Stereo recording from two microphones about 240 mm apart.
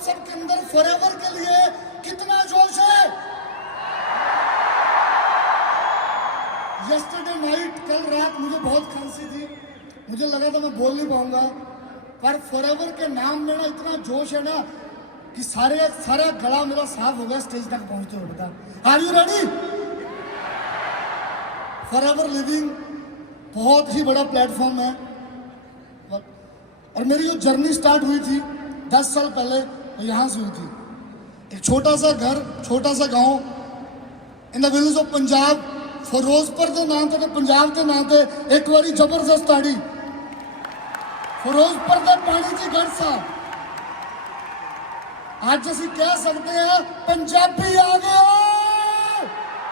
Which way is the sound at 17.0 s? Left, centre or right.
Left.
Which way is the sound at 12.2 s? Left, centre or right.
Left.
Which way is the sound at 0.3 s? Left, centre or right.
Left.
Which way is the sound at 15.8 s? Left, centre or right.
Left.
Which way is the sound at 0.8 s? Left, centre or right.
Left.